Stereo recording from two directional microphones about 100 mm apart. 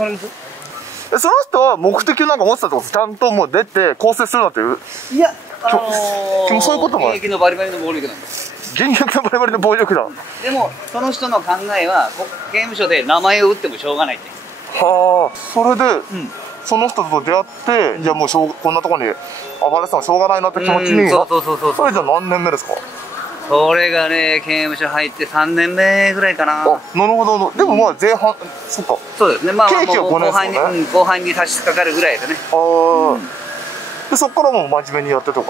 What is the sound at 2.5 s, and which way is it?
Speech, 25° left (ahead or behind).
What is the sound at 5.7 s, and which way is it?
Speech, 25° right (ahead or behind).